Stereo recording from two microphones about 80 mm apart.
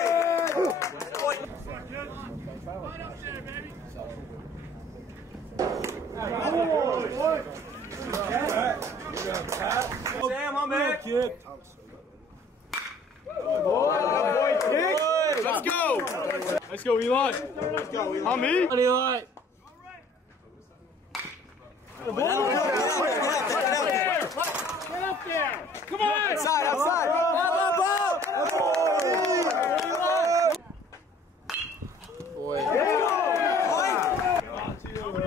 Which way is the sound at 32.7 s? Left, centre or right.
Left.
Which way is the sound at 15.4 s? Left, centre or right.
Left.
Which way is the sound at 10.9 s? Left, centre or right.
Right.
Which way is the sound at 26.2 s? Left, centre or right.
Left.